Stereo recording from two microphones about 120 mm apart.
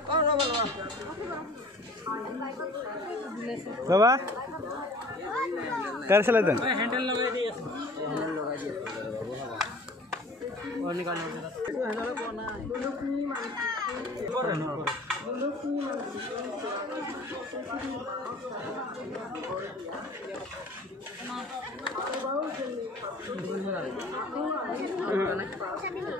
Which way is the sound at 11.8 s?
15° right (ahead or behind).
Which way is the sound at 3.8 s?
30° right (ahead or behind).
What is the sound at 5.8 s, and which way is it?
Speech, 20° right (ahead or behind).